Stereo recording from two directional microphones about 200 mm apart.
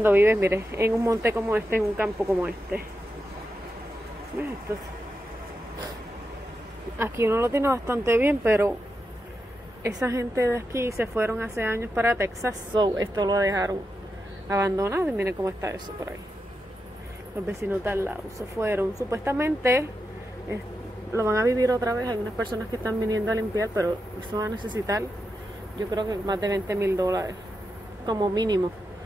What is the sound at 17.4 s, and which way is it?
Speech, 10° right (ahead or behind).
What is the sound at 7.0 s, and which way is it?
A woman's voice, 15° right (ahead or behind).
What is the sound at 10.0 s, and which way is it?
A woman's voice, 15° right (ahead or behind).